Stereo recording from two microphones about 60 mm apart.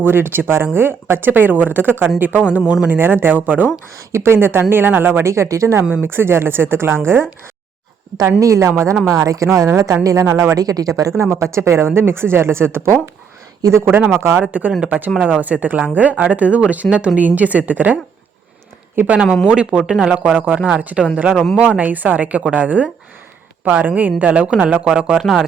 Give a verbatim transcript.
ஊறிடுச்சு பாருங்கள். பச்சை பயிர் ஊறுறதுக்கு கண்டிப்பாக வந்து மூணு மணி நேரம் தேவைப்படும். இப்போ இந்த தண்ணியெல்லாம் நல்லா வடிகட்டிட்டு நம்ம மிக்ஸி ஜாரில் சேர்த்துக்கலாங்க. தண்ணி இல்லாமல் தான் நம்ம அரைக்கணும். அதனால் தண்ணியெலாம் நல்லா வடிகட்டிட்ட பிறகு நம்ம பச்சை பயிரை வந்து மிக்ஸி ஜாரில் சேர்த்துப்போம். இது கூட நம்ம காரத்துக்கு ரெண்டு பச்சை மிளகாவை சேர்த்துக்கலாங்க. அடுத்தது ஒரு சின்ன துண்டு இஞ்சி சேர்த்துக்கிறேன். இப்போ நம்ம மூடி போட்டு நல்லா குறை குறைன்னு அரைச்சிட்டு வந்துடலாம். ரொம்ப நைஸாக அரைக்கக்கூடாது. பாருங்கள், இந்த அளவுக்கு நல்லா குறை குறைன்னு அரைச்சி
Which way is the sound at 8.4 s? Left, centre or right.
Right.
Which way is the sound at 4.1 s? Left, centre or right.
Right.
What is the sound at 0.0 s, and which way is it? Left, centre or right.
Speech, right.